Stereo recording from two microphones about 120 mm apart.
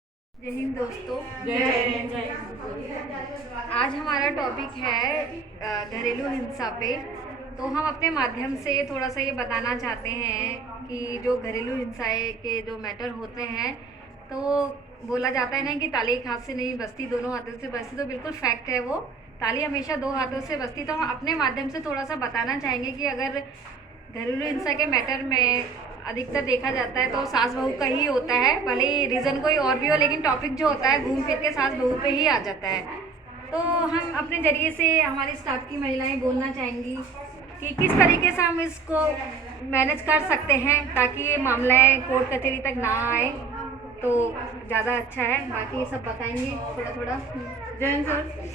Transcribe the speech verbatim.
जय हिंद दोस्तों। जय हिंद। आज हमारा टॉपिक है घरेलू हिंसा पे। तो हम अपने माध्यम से थोड़ा सा ये बताना चाहते हैं कि जो घरेलू हिंसा के जो मैटर होते हैं, तो बोला जाता है ना कि ताली एक हाथ से नहीं बजती, दोनों हाथों से बजती। तो बिल्कुल फैक्ट है वो, ताली हमेशा दो हाथों से बजती। तो हम अपने माध्यम से थोड़ा सा बताना चाहेंगे कि अगर घरेलू हिंसा के मैटर में अधिकतर देखा जाता है तो सास बहू का ही होता है, भले ही रीज़न कोई और भी हो, लेकिन टॉपिक जो होता है घूम फिर के सास बहू पे ही आ जाता है। तो हम अपने ज़रिए से हमारे स्टाफ की महिलाएं बोलना चाहेंगी कि किस तरीके से हम इसको मैनेज कर सकते हैं ताकि ये मामलाएं कोर्ट कचहरी तक ना आए, तो ज़्यादा अच्छा है। बाकी ये सब बताएंगे थोड़ा थोड़ा। जय हिंद सर।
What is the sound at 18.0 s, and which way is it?
A woman's voice, 30° left (ahead or behind).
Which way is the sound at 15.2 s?
30° left (ahead or behind).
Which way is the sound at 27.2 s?
Centre (ahead or behind).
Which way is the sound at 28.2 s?
30° left (ahead or behind).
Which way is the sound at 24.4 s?
30° left (ahead or behind).